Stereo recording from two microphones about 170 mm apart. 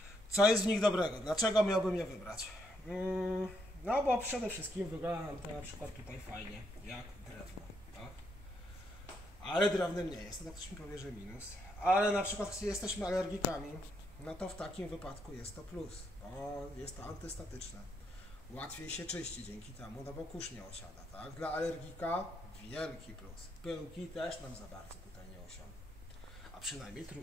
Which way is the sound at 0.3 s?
20° left (ahead or behind).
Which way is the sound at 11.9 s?
5° right (ahead or behind).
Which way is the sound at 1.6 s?
Centre (ahead or behind).